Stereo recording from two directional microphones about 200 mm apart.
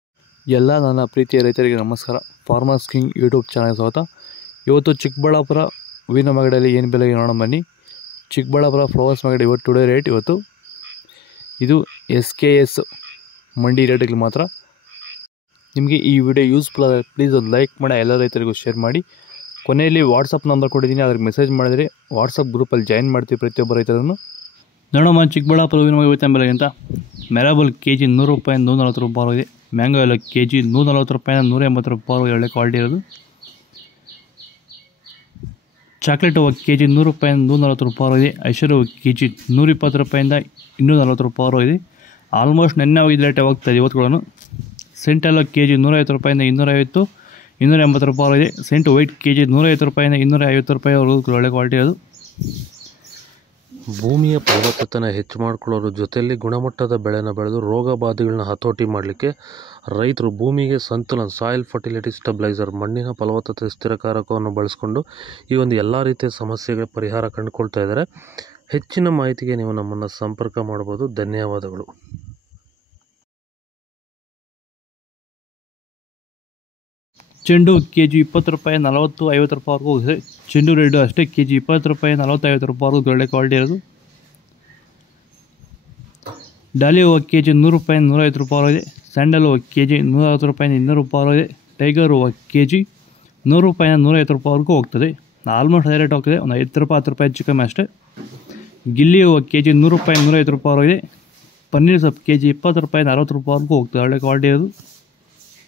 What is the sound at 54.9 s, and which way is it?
Speech, 20° right (ahead or behind).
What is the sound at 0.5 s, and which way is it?
Speech, 55° left (ahead or behind).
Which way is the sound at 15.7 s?
50° left (ahead or behind).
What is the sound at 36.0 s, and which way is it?
Speech, 40° left (ahead or behind).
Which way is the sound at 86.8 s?
40° left (ahead or behind).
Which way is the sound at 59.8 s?
30° right (ahead or behind).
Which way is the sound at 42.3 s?
40° left (ahead or behind).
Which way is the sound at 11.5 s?
55° left (ahead or behind).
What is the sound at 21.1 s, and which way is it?
Speech, 45° left (ahead or behind).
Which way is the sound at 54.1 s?
35° right (ahead or behind).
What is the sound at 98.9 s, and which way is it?
Speech, 40° left (ahead or behind).